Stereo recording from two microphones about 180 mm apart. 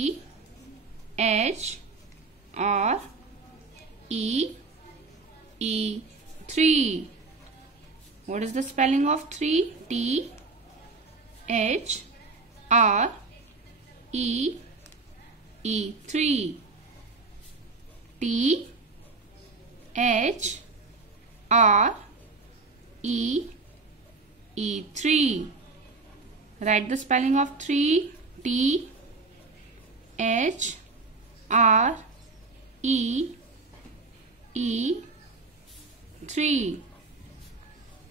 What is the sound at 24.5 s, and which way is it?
A woman's voice, 40° right (ahead or behind).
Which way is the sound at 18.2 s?
40° right (ahead or behind).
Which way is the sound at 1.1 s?
40° right (ahead or behind).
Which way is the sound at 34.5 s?
40° right (ahead or behind).